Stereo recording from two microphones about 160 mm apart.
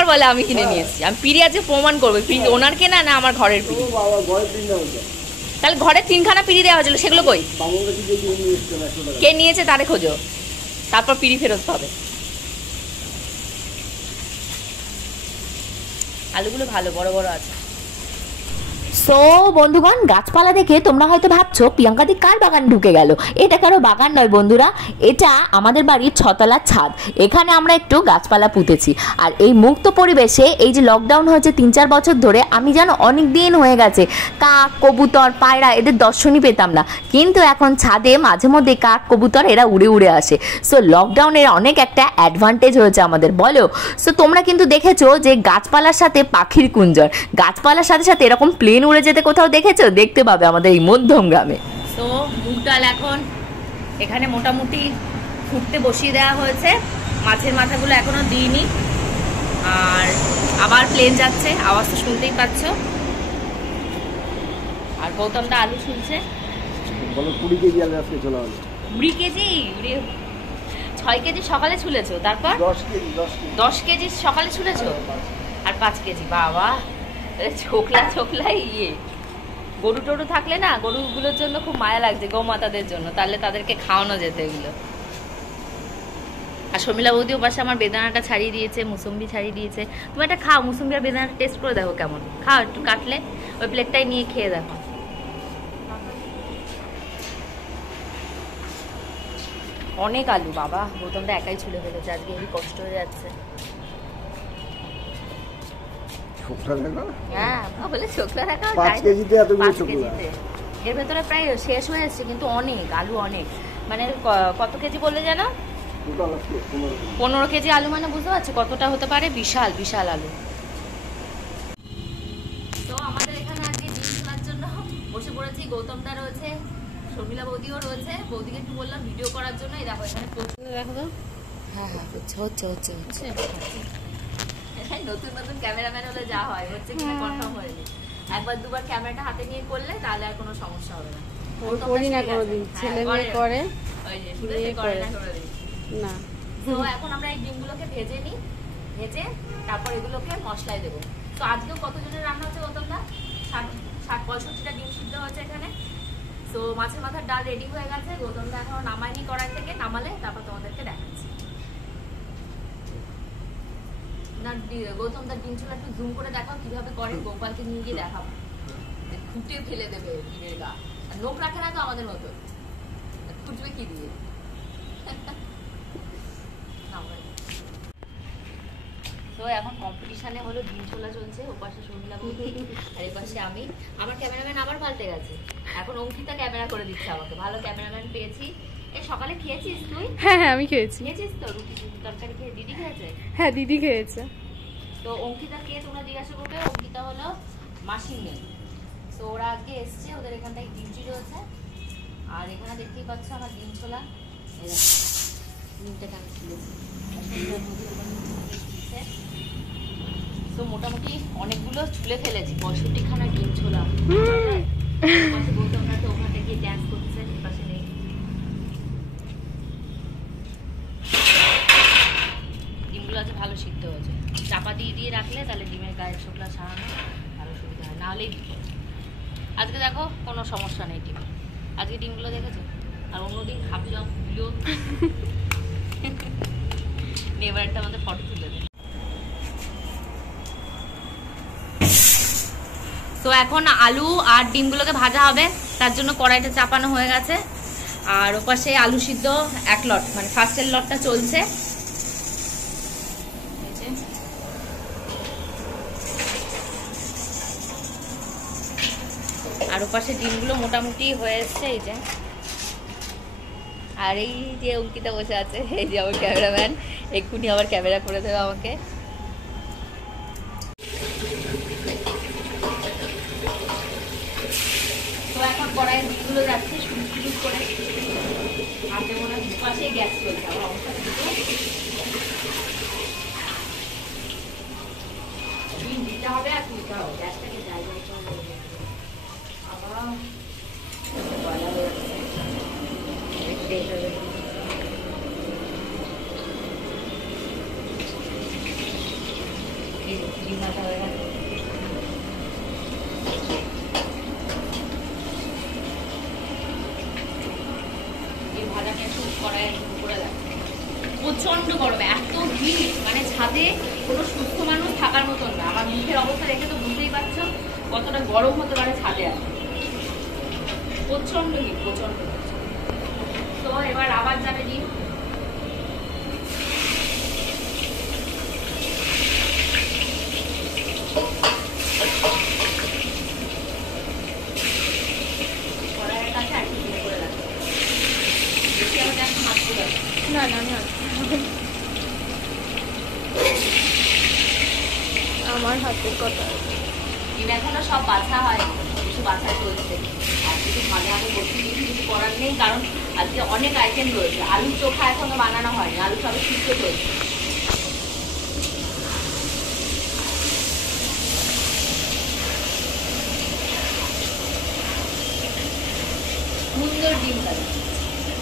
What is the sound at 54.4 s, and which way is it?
A woman's voice, 15° right (ahead or behind).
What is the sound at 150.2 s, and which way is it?
Speech, 10° right (ahead or behind).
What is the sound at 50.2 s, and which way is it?
Speech, 25° left (ahead or behind).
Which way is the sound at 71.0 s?
10° right (ahead or behind).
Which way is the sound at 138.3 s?
10° right (ahead or behind).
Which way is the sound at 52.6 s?
Centre (ahead or behind).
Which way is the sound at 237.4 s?
40° right (ahead or behind).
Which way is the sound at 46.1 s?
15° left (ahead or behind).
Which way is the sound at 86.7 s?
5° right (ahead or behind).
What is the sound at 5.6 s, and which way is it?
Speech, 5° right (ahead or behind).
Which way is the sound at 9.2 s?
5° right (ahead or behind).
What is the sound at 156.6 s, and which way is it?
Speech, 10° right (ahead or behind).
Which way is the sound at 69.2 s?
10° right (ahead or behind).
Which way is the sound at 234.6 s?
5° right (ahead or behind).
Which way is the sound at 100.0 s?
15° right (ahead or behind).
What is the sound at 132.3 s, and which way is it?
Speech, 50° right (ahead or behind).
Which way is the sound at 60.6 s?
Centre (ahead or behind).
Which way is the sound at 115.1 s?
10° right (ahead or behind).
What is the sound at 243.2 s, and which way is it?
A woman's voice, centre (ahead or behind).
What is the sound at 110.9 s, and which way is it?
A woman's voice, 20° right (ahead or behind).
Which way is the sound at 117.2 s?
10° right (ahead or behind).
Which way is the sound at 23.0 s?
45° left (ahead or behind).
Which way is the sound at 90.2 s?
10° right (ahead or behind).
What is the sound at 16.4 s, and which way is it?
Speech, 5° right (ahead or behind).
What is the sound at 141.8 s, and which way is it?
A woman's voice, 10° right (ahead or behind).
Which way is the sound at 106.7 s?
5° left (ahead or behind).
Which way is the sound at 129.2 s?
5° right (ahead or behind).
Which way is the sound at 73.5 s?
10° right (ahead or behind).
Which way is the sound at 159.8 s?
10° right (ahead or behind).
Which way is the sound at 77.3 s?
15° right (ahead or behind).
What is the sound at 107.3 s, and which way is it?
A woman's voice, 20° right (ahead or behind).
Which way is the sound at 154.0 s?
15° right (ahead or behind).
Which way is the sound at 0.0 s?
Centre (ahead or behind).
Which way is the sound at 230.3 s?
30° right (ahead or behind).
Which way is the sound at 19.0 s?
50° left (ahead or behind).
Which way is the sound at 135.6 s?
10° right (ahead or behind).